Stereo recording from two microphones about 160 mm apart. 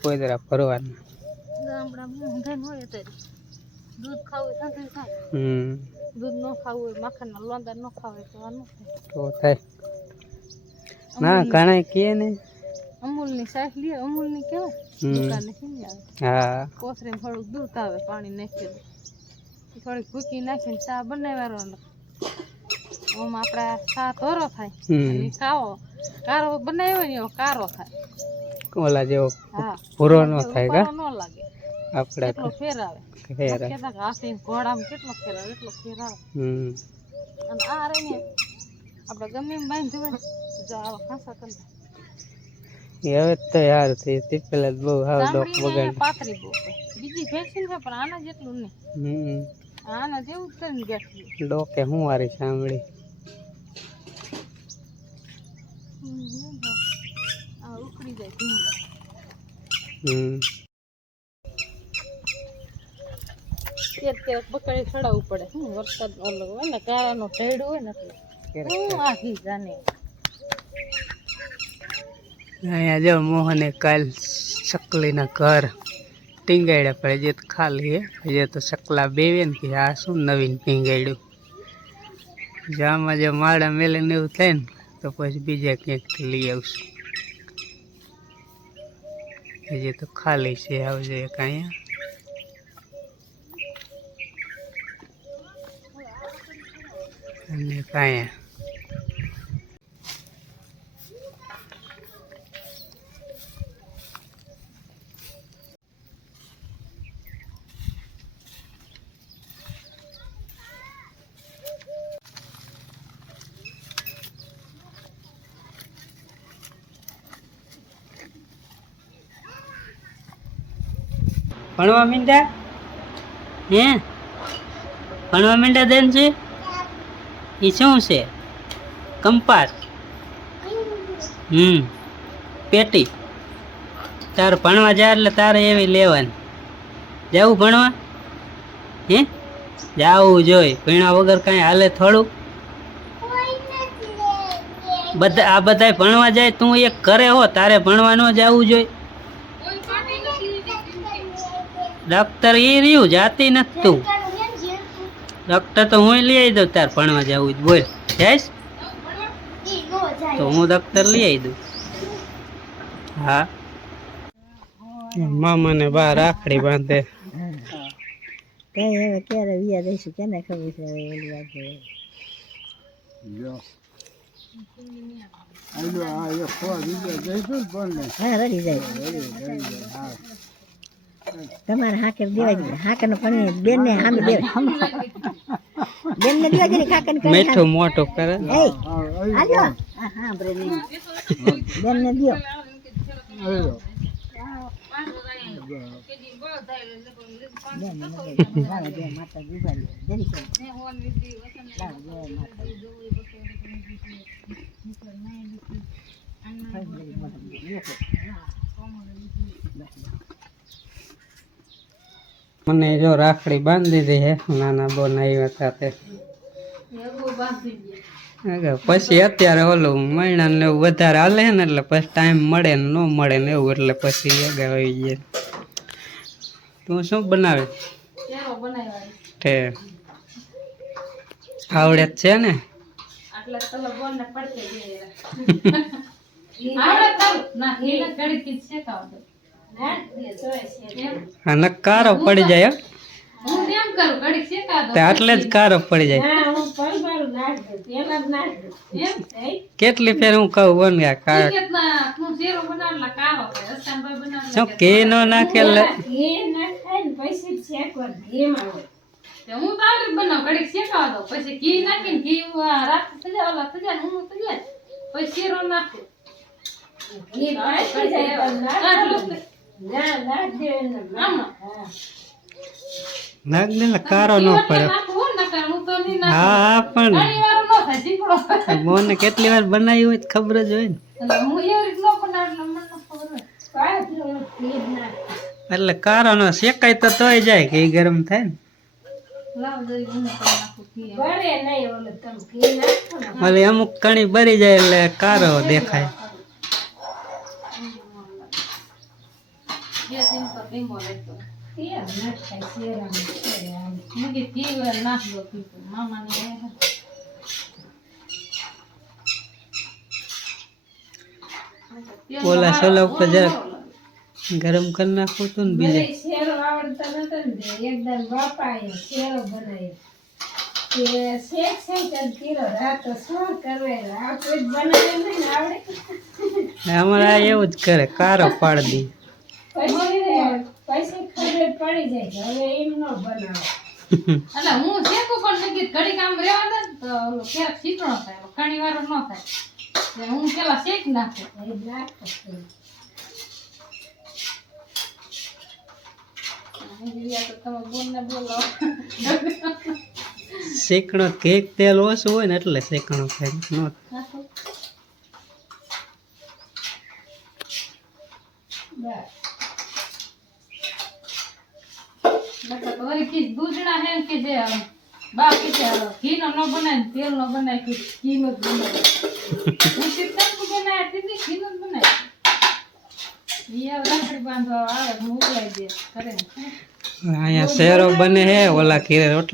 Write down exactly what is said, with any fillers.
કોઈ જરા ભરવાનું ગામડામાં ધન હોય તો દૂધ ખાવું થાય થાય હમ દૂધ ન ખાવું હોય માખણના લોંદા ન ખાવે તો આનું તો થાય ના ઘણા કે ને અમૂલની સાસ લે અમૂલની કેવા દુકાને થી આવે હા કોથરે થોડું દૂધ આવે પાણી નાખી થોડીક ભૂકી નાખીને ચા બનાવવાનો ઓમ આપડા ચા તોરો થાય અને ખાવો કારો બનાવ્યો ને કારો થાય ઓલા જેવો પૂરો ન થાય કા ન લાગે આપણે કેટલો ફેર આવે ફેર કેતા હાથી ઘોડામાં કેટલો ફેર આવે એટલો ફેર આવે હમ અને આ રે ને આપણે ગમે એમ બાંધી હોય જો આ ખાસા કરી એ હવે તો યાર તે પેલા બહુ હાવ ડોક વગર પાતરી બહુ બીજી ફેશન છે પણ આના જેટલું નહીં હમ આના જેવું જ ને ગાઠી ડોકે હું વારી સાંભળી આ ઉકળી જાય ધીંગા હમ કેર કેર બકડી ચડાવવું પડે હું વરસાદ ઓલો હોય ને કારાનો ઢેડું હોય ને એટલે હું આખી જાને અહીંયા જો મોહને કાલ ચકલીના ઘર ટીંગાડ્યા પડે જે ખાલી હે તો ચકલા બેવે ને કે આ શું નવીન ટીંગાડ્યું જામાં જો માળા મેલે ને એવું થાય ને તો પછી બીજા ક્યાંકથી લઈ આવશું હજી તો ખાલી છે આવજે એક અહીંયા અને કાંઈ ભણવા મીંડા હે ભણવા મીંડા દેન છે એ શું છે કંપાસ હમ પેટી તારે ભણવા જા એટલે તારે એવી લેવાની જાવું ભણવા હે જાવું જોઈએ ભણ્યા વગર કાંઈ હાલે થોડું બધા આ બધા ભણવા જાય તું એક ઘરે હો તારે ભણવા ન જવું જોઈએ ડોક્ટર એ રહ્યું જાતી નથી તું ડોક્ટર તો હું લઈ આવી દઉં તાર ભણવા જવું બોલ જઈશ તો હું ડોક્ટર લઈ આવી દઉં હા મામાને બહાર રાખડી બાંધે કઈ હવે ક્યારે વિયા દઈશું કેને ખબર છે ઓલી વાત હા રડી જાય તમારે હાકર દેવા જોઈએ હાકર નો પણ બેન ને સામે દેવા બેન ને દેવા જોઈએ હાકર મીઠું મોટું કરે આજો હા બ્રેની બેન ને દિયો બેન ને લાવ દે માતા ગુજારી જરી મને જો રાખડી બાંધી દીધી હે નાના બોન આવ્યા સાથે પછી અત્યારે ઓલું મહિના ને એવું વધારે હાલે ને એટલે પછી ટાઈમ મળે ને ન મળે ને એવું એટલે પછી આગળ આવી જાય. તું શું બનાવે છે? આવડે જ છે ને? અને કારો પડી જાય આટલે જ કારો પડી જાય. કેટલી ફેર હું કહું બન ગયા શું કે નો નાખે હું તારે બનાવ કડીક શેકાવા દો પછી ઘી નાખીને ઘી રાત થઈ જાય ઓલા થઈ જાય હું થઈ જાય પછી શેરો નાખું ઘી નાખી જાય ના નાખ દે નાખ દે કારો ન પડે. હા પણ મોને કેટલી વાર બનાવી હોય ખબર જ હોય ને એટલે કારો નો શેકાય તો તોય જાય કે ગરમ થાય ને. ભલે અમુક કણી બરી જાય એટલે કારો દેખાય. ઓલા સોલા ઉપર જરાક ગરમ કરી નાખો તો ને બીજે શેરો આવડતા નતો ને એકદમ બાપાએ શેરો બનાવ્યો કે શેક શેક કિલો રાત શું કરવે આપણે બનાવે નહીં આવડે અમારા એવું જ કરે કારો પાડી દી પછી ખબર પડી જાય કે હવે એમ ન બનાવો એટલે હું શેકો પણ નકી ઘડી કામ રહેવા દે તો ઓલો ક્યારેક શીકણો થાય ઘણી વાર ન થાય હું પેલા શેક નાખું એ નાખો શેકણો કેક તેલ ઓછું હોય ને એટલે શેકણો થાય. દૂધણા હે કે જે બાકી છે ઘી નો ન બનાય તેલ નો બનાય કે ઘી નો બનાય ઉચિત તક બનાય તેથી ઘી નો બનાય અહીંયા શેરો બને હે ઓલા ખીરે રોટલા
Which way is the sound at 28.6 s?
10° left (ahead or behind).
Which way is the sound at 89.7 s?
15° right (ahead or behind).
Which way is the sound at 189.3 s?
65° left (ahead or behind).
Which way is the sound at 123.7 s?
Centre (ahead or behind).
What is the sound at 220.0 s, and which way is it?
Speech, 5° right (ahead or behind).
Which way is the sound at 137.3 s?
Centre (ahead or behind).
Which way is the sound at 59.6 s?
50° left (ahead or behind).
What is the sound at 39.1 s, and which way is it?
Speech, centre (ahead or behind).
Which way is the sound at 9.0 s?
20° left (ahead or behind).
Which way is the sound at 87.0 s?
Centre (ahead or behind).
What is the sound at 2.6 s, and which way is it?
Speech, 5° right (ahead or behind).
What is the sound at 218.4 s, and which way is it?
Speech, 20° right (ahead or behind).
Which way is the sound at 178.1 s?
60° left (ahead or behind).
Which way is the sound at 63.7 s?
35° right (ahead or behind).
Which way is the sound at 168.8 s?
65° left (ahead or behind).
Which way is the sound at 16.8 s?
15° right (ahead or behind).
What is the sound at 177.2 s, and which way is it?
Speech, 10° left (ahead or behind).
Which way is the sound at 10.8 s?
15° left (ahead or behind).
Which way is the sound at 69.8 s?
40° right (ahead or behind).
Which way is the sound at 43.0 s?
15° left (ahead or behind).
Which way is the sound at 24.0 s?
10° right (ahead or behind).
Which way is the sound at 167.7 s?
Centre (ahead or behind).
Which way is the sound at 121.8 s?
10° right (ahead or behind).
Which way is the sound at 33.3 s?
10° left (ahead or behind).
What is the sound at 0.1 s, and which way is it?
Speech, centre (ahead or behind).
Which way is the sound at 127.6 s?
Centre (ahead or behind).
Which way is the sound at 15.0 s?
5° left (ahead or behind).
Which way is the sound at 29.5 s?
15° right (ahead or behind).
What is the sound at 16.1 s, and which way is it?
Speech, 10° left (ahead or behind).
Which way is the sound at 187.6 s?
10° right (ahead or behind).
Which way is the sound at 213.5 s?
20° right (ahead or behind).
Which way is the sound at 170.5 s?
50° left (ahead or behind).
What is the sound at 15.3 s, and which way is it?
Speech, 10° right (ahead or behind).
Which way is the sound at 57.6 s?
10° right (ahead or behind).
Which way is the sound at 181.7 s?
60° left (ahead or behind).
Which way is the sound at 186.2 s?
70° left (ahead or behind).